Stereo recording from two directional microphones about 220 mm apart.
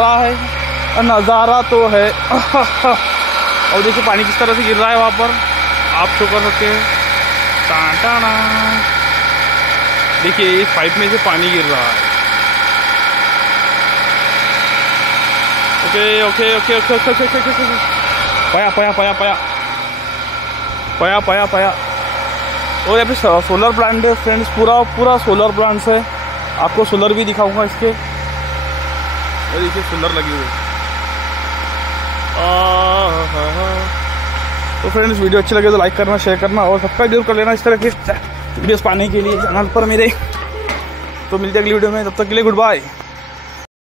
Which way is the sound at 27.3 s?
15° left (ahead or behind).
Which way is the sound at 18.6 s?
40° left (ahead or behind).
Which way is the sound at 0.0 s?
25° left (ahead or behind).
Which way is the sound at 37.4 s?
5° right (ahead or behind).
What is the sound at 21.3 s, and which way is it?
Speech, 15° left (ahead or behind).